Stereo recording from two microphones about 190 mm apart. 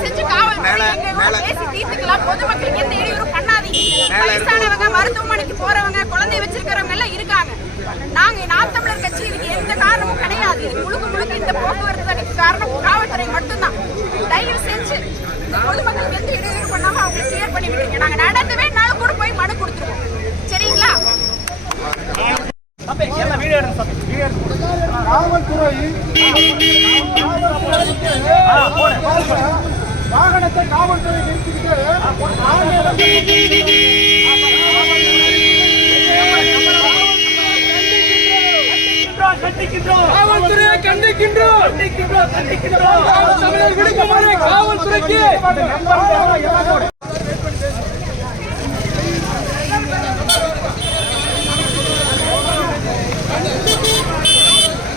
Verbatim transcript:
செஞ்சு காவல்துறை எங்களோட பேசி தீர்த்துக்கலாம். பொதுமக்களுக்கு எந்த இடையூறும் பண்ணாதீங்க. வயசானவங்க, மருத்துவமனைக்கு போறவங்க, குழந்தை வச்சிருக்கிறவங்க எல்லாம் இருக்காங்க. நாங்க நாம் தமிழர் கட்சி இதுக்கு எந்த காரணமும் கிடையாது. இது முழுக்க முழுக்க இந்த போக்குவரத்து தடைக்கு காரணம் காவல்துறை மட்டும்தான். தயவு செஞ்சு பொதுமக்களுக்கு எந்த இடையூறு பண்ணாம அவங்க கிளியர் பண்ணி விடுங்க. நாங்க நடந்து வேணாலும் கூட போய் மனு கொடுத்துருவோம். சரிங்களா? வாகனத்தை காவல்துறை நிறுத்திக்கிட்டு காவல்துறையை கண்டிக்கின்றோம் கண்டிக்கின்றோம் தமிழர் விடுதலை காவல்துறைக்கு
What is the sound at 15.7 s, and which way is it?
Hubbub, 20° left (ahead or behind).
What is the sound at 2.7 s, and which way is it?
Hubbub, 5° right (ahead or behind).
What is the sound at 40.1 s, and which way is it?
Hubbub, 45° right (ahead or behind).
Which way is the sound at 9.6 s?
10° left (ahead or behind).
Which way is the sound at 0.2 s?
Centre (ahead or behind).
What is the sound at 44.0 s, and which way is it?
Speech, 40° right (ahead or behind).